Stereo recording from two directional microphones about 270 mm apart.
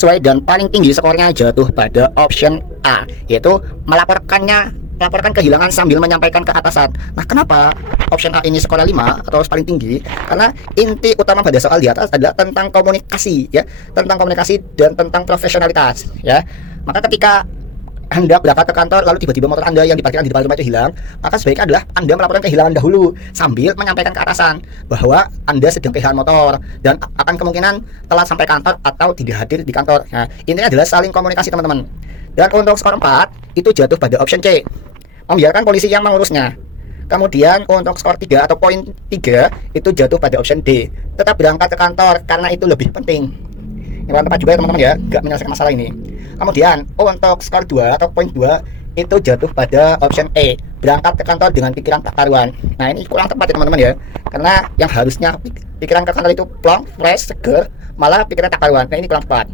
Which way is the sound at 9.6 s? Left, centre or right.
Left.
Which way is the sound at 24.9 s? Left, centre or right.
Left.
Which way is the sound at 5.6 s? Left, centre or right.
Left.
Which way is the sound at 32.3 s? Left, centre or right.
Left.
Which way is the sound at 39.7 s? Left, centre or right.
Left.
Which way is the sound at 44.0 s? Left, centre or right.
Left.